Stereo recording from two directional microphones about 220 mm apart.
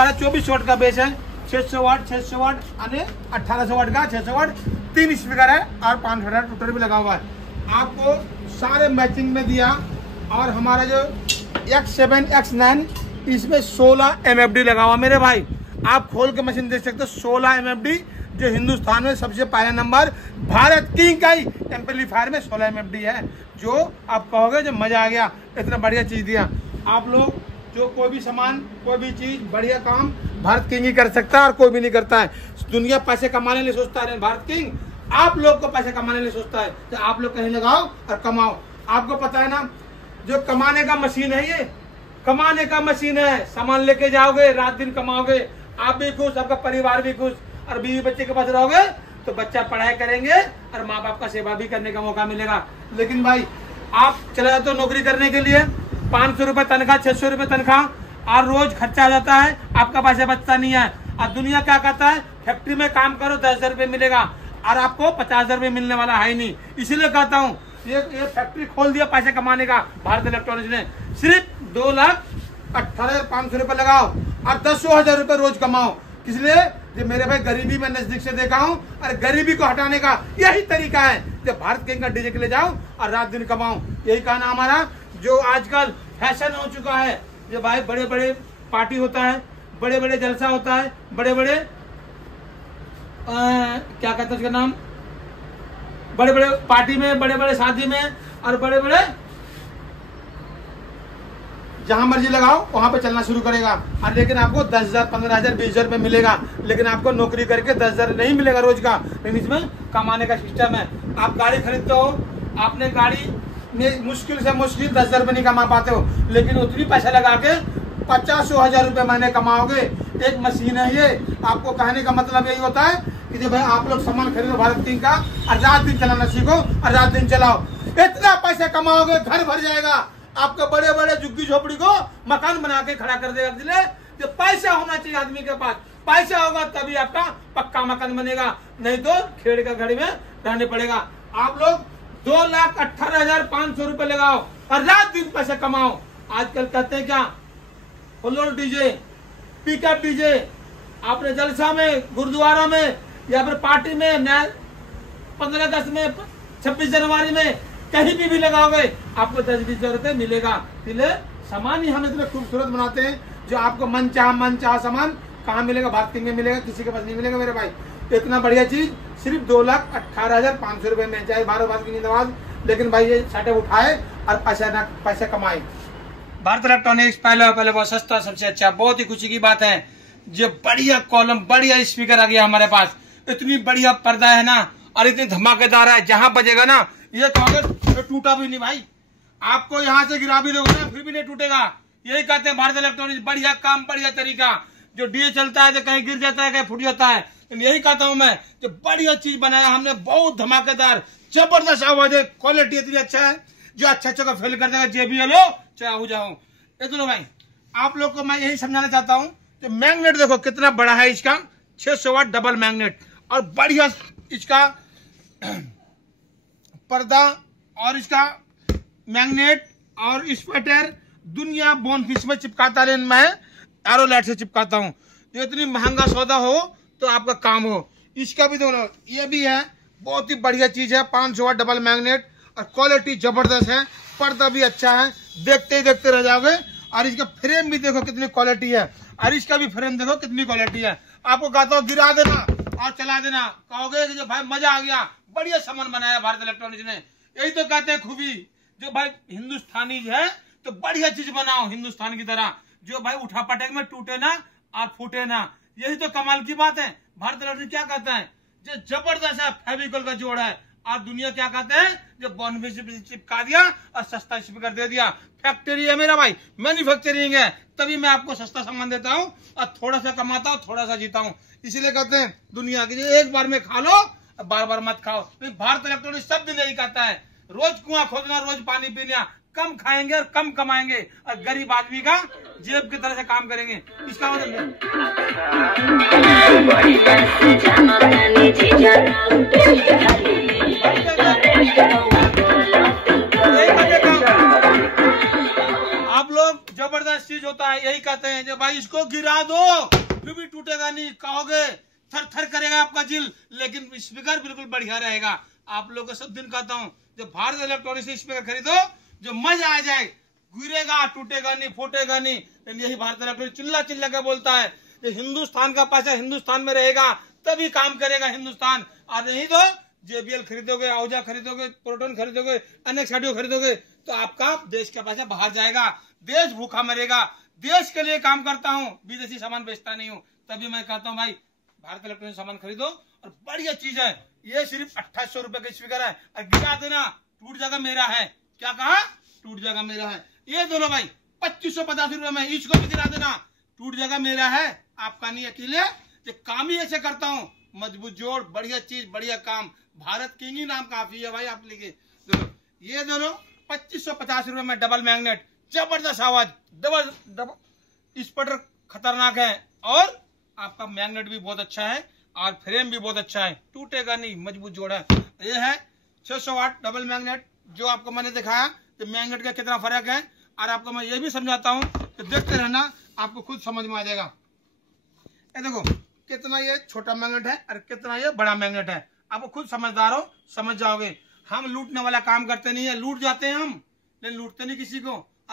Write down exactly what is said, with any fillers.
चौबीस वाट का बेस है, छह सौ वाट छह सौ वाट यानी अठारह सौ वाट का छह सौ वाट, तीन स्पीकर है और पाँच हज़ार टूटर भी लगा हुआ है। आपको सारे मैचिंग में दिया। और हमारा जो एक्स सेवन एक्स नाइन इसमें सोलह एम एफ डी लगा हुआ मेरे भाई, आप खोल के मशीन देख सकते हो। सोलह एम एफ डी जो हिंदुस्तान में सबसे पहला नंबर भारत किंग का ही एम्पलीफायर में सोलह एम एफ डी है, जो आप कहोगे जो मजा आ गया, इतना बढ़िया चीज दिया। आप लोग जो कोई भी सामान कोई भी चीज बढ़िया काम भारत किंग ही कर सकता है और कोई भी नहीं करता है। दुनिया पैसे कमाने के लिए सोचता है, भारत किंग आप लोग को पैसे कमाने के लिए सोचता है। तो आप लोग कहीं लगाओ और कमाओ। आपको पता है ना, जो कमाने का मशीन है, ये कमाने का मशीन है। सामान लेके जाओगे, रात दिन कमाओगे, आप भी खुश, आपका परिवार भी खुश, और बीवी बच्चे के पास रहोगे तो बच्चा पढ़ाई करेंगे और माँ बाप का सेवा भी करने का मौका मिलेगा। लेकिन भाई आप चले जाते हो नौकरी करने के लिए, पाँच सौ रुपये तनख्वाह, छह सौ रुपये तनख्वाह और रोज खर्चा आ जाता है, आपका पैसा बचता नहीं है। और दुनिया क्या कहता है, फैक्ट्री में काम करो दस हजार रुपये मिलेगा और आपको पचास हजार रुपये मिलने वाला है ही नहीं। इसीलिए कहता हूँ ये ये फैक्ट्री खोल दिया पैसे कमाने का भारत इलेक्ट्रॉनिक्स ने। सिर्फ दो लाख अठारह हजार पाँच सौ रुपये लगाओ और दसों हजार रुपये रोज कमाओ। इसलिए जो मेरे भाई गरीबी में नजदीक से देखा हूँ और गरीबी को हटाने का यही तरीका है, जब भारत किंग का डीजे के लिए जाओ और रात दिन कमाओ। यही कहना हमारा। जो आजकल फैशन हो चुका है, जो भाई बड़े बड़े पार्टी होता है, बड़े बड़े जलसा होता है, बड़े बड़े आ, क्या कहते हैं उसका नाम, बड़े बड़े पार्टी में, बड़े बड़े शादी में और बड़े बड़े जहां मर्जी लगाओ वहां पे चलना शुरू करेगा। और लेकिन आपको दस हजार पंद्रह हजार बीस हजार रुपये मिलेगा, लेकिन आपको नौकरी करके दस हजार नहीं मिलेगा रोज का। लेकिन इसमें कमाने का सिस्टम है। आप गाड़ी खरीदते हो, आपने गाड़ी में मुश्किल से मुश्किल दस हजार रुपये नहीं कमा पाते हो, लेकिन उतनी पैसा लगा के पचासों हजार रुपये महीने कमाओगे। एक मशीन है ये। आपको कहने का मतलब यही होता है कि जो भाई आप लोग सामान खरीदो भारत किंग का और रात दिन चलाना सीखो और रात दिन चलाओ, इतना पैसा कमाओगे, घर भर जाएगा। आपके बड़े बड़े झुग्गी झोपड़ी को मकान बना के खड़ा कर देगा। इसलिए जो पैसा होना चाहिए आदमी के पास, पैसा होगा तभी आपका पक्का मकान बनेगा, नहीं तो खेड़ का घड़ी में रहने पड़ेगा। आप लोग दो लाख अठारह हजार पाँच सौ रुपये लगाओ और रात दिन पैसे कमाओ। आजकल कहते हैं क्या, फ्लोर डीजे, पिकअप डीजे, आपने जलसा में, गुरुद्वारा में या फिर पार्टी में, पंद्रह अगस्त में, छब्बीस जनवरी में, कहीं भी भी लगाओगे आपको दस बीस हजार रुपये मिलेगा। इसलिए सामान ही हम इतने खूबसूरत बनाते हैं, जो आपको मन चाह मन चाह सामान कहाँ मिलेगा, भारत किंग में मिलेगा, किसी के पास नहीं मिलेगा मेरे भाई। इतना बढ़िया चीज सिर्फ दो लाख अट्ठारह हजार पाँच सौ रुपये में, चाहे भारत भारत की नींदवाज। लेकिन भाई ये सेटअप उठाए और पैसा ना पैसा कमाए। भारत इलेक्ट्रॉनिक्स पहले पहले बहुत सस्ता, सबसे अच्छा। बहुत ही खुशी की बात है, जो बढ़िया कॉलम, बढ़िया स्पीकर आ गया हमारे पास। इतनी बढ़िया पर्दा है ना, और इतनी धमाकेदार है, जहां बजेगा ना ये कहोगे टूटा भी नहीं भाई। आपको यहाँ से गिरा भी दोगे ना फिर भी नहीं टूटेगा। यही कहते हैं भारत इलेक्ट्रॉनिक्स, बढ़िया काम, बढ़िया तरीका। जो डीजे चलता है तो कहीं गिर जाता है, कहीं फूट जाता है। यही कहता हूँ मैं, जो बढ़िया चीज बनाया हमने, बहुत धमाकेदार, जबरदस्त आवाज है, क्वालिटी इतनी अच्छा है, जो अच्छा अच्छा का फेल कर देगा। जे बी एल हो चाहे हो जाओ। ये दोनों भाई आप लोग को मैं यही समझाना चाहता हूँ कि मैग्नेट देखो कितना बड़ा है इसका, छह सौ वाट डबल मैग्नेट, और बढ़िया इसका पर्दा और इसका मैग्नेट और स्वेटर दुनिया बोनफिश में चिपकाता रेन में एरोलाइट से चिपकाता हूँ। तो इतनी महंगा सौदा हो तो आपका काम हो। इसका भी दोनों ये भी है, बहुत ही बढ़िया चीज है, पाँच सौ वाट डबल मैग्नेट और क्वालिटी जबरदस्त है, पर्दा भी अच्छा है, देखते ही देखते रह जाओगे। और इसका फ्रेम भी देखो कितनी क्वालिटी है, और इसका भी फ्रेम देखो कितनी क्वालिटी है। आपको कहता हूँ गिरा देना और चला देना, कहोगे कि जो भाई मजा आ गया, बढ़िया सामान बनाया भारत इलेक्ट्रॉनिक्स ने। यही तो कहते हैं खूबी, जो भाई हिंदुस्तानी है तो बढ़िया चीज बनाओ हिंदुस्तान की तरह, जो भाई उठा पटक में टूटे ना और फूटे ना। यही तो कमाल की बात है। भारत इलेक्ट्रॉनिक्स क्या कहता है, जो जबरदस्त है फेविकोल का जोड़ है, और दुनिया क्या कहते हैं, जो बोनफिश चिपका दिया और सस्ता स्पीकर दे दिया। फैक्ट्री है मेरा भाई, मैन्युफैक्चरिंग है, तभी मैं आपको सस्ता सामान देता हूँ और थोड़ा सा कमाता हूँ, थोड़ा सा जीता हूँ। इसीलिए कहते हैं दुनिया की एक बार में खा लो, बार बार मत खाओ। भारत इलेक्ट्रॉनिक्स सब दिन यही कहता है, रोज कुआं खोदना, रोज पानी पीना, कम खाएंगे और कम कमाएंगे और गरीब आदमी का जेब की तरह से काम करेंगे। इसका मतलब आप लोग जबरदस्त चीज होता है, यही कहते हैं जो भाई इसको गिरा दो फिर भी टूटेगा नहीं, कहोगे थर थर करेगा आपका दिल, लेकिन स्पीकर बिल्कुल बढ़िया रहेगा। आप लोग को सब दिन कहता हूँ, जो भारत इलेक्ट्रॉनिक्स से स्पीकर खरीदो, जो मजा आ जाए, गिरेगा टूटेगा नहीं, फूटेगा नहीं। यही भारत इलेक्ट्रॉनिक्स चिल्ला चिल्ला के बोलता है, जो हिंदुस्तान का पैसा हिंदुस्तान में रहेगा तभी काम करेगा हिंदुस्तान। और नहीं तो जेबीएल खरीदोगे, आहूजा खरीदोगे, प्रोटॉन खरीदोगे, एनएक्स ऑडियो खरीदोगे तो आपका देश का पैसा बाहर जाएगा, देश भूखा मरेगा। देश के लिए काम करता हूँ, विदेशी सामान बेचता नहीं हूँ, तभी मैं कहता हूँ भाई भारत इलेक्ट्रॉनिक्स सामान खरीदो और बढ़िया चीज है। ये सिर्फ अट्ठाईस सौ रुपए का स्पीकर है, और गिरा देना टूट जाएगा मेरा है, क्या कहा, टूट जाएगा मेरा है। ये दोनों भाई पच्चीस सौ पचास रुपए में, इसको भी गिरा देना, टूट जाएगा मेरा है, आपका नहीं। अकेले ये काम ही ऐसे करता हूँ, मजबूत जोड़, बढ़िया चीज, बढ़िया काम, भारत किंग ही नाम काफी है भाई। आप लिखे ये दोनों पच्चीस सौ पचास रुपए में डबल मैग्नेट, जबरदस्त आवाज, डबल डबल स्पीकर खतरनाक है, और आपका मैग्नेट भी बहुत अच्छा है और फ्रेम भी बहुत अच्छा है, टूटेगा नहीं, मजबूत जोड़ है। ये है छह सौ वाट डबल मैग्नेट, जो आपको मैंने दिखाया कि मैग्नेट का कितना फर्क है, और आपको मैं ये भी समझाता हूँ तो देखते रहना, आपको खुद समझ में आ जाएगा। ये देखो कितना ये छोटा मैग्नेट है और कितना ये बड़ा मैग्नेट है, आपको खुद समझदार हो समझ जाओगे। हम लूटने वाला काम करते नहीं है, लूट जाते हैं हम, लेकिन लूटते नहीं किसी को।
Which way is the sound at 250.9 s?
5° right (ahead or behind).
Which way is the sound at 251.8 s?
10° left (ahead or behind).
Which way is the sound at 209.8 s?
Centre (ahead or behind).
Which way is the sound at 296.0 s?
15° left (ahead or behind).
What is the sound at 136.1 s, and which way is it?
Speech, centre (ahead or behind).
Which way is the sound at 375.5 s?
5° right (ahead or behind).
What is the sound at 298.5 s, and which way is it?
A man's voice, 10° left (ahead or behind).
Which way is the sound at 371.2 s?
Centre (ahead or behind).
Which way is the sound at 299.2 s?
5° right (ahead or behind).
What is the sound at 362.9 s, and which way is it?
Speech, 5° right (ahead or behind).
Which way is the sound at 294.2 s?
10° right (ahead or behind).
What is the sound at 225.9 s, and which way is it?
A man's voice, 5° right (ahead or behind).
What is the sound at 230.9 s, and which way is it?
Speech, 5° left (ahead or behind).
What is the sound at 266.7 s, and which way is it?
A man's voice, 5° right (ahead or behind).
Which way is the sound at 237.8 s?
10° left (ahead or behind).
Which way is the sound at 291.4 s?
Centre (ahead or behind).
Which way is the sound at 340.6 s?
5° right (ahead or behind).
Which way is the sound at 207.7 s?
Centre (ahead or behind).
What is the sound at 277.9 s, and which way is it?
A man's voice, 10° left (ahead or behind).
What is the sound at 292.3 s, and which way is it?
Tabla, 10° right (ahead or behind).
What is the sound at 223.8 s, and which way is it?
A man's voice, 10° left (ahead or behind).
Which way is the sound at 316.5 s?
15° left (ahead or behind).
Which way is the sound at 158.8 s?
Centre (ahead or behind).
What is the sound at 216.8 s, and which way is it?
Speech, 20° right (ahead or behind).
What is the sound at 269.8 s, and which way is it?
A man's voice, 10° left (ahead or behind).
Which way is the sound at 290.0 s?
Centre (ahead or behind).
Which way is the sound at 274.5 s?
15° left (ahead or behind).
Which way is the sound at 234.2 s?
10° left (ahead or behind).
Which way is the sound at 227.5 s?
5° right (ahead or behind).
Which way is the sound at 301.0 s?
10° left (ahead or behind).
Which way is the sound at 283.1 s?
10° left (ahead or behind).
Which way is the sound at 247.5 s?
5° right (ahead or behind).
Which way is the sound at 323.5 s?
20° right (ahead or behind).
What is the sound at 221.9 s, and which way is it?
A man's voice, 5° right (ahead or behind).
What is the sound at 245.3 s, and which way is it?
A man's voice, 20° right (ahead or behind).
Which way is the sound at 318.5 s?
Centre (ahead or behind).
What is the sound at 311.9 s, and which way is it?
A man's voice, 10° left (ahead or behind).